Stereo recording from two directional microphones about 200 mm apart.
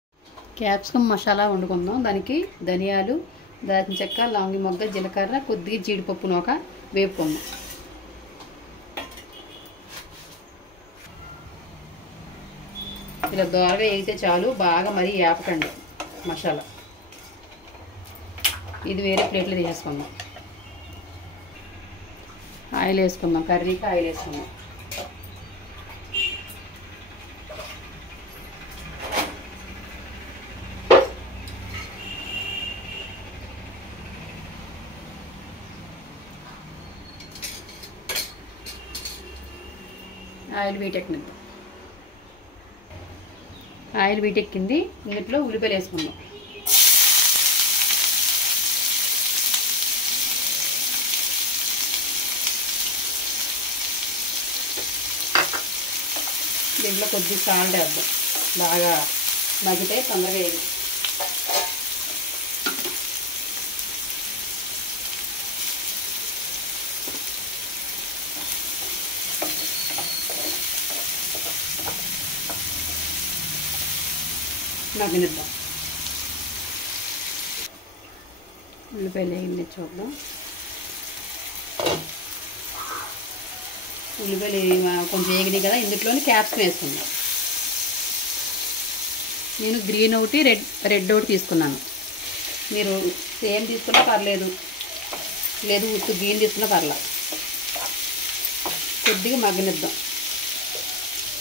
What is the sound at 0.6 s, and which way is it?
Speech, 35° left (ahead or behind).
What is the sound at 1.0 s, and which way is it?
Speech, 55° left (ahead or behind).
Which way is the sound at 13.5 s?
45° left (ahead or behind).